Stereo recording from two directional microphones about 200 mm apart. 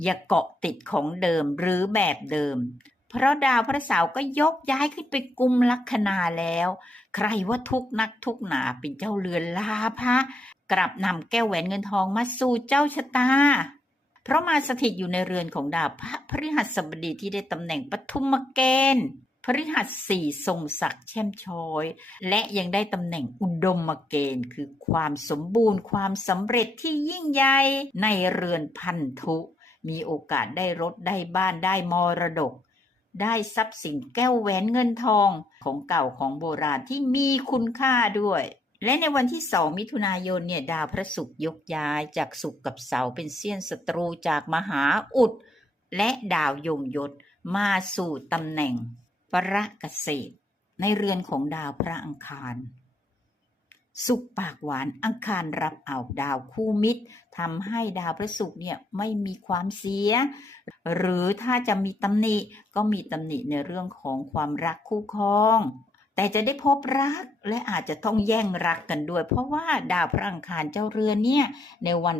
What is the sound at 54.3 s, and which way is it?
Speech, 10° left (ahead or behind).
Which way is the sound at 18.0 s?
5° left (ahead or behind).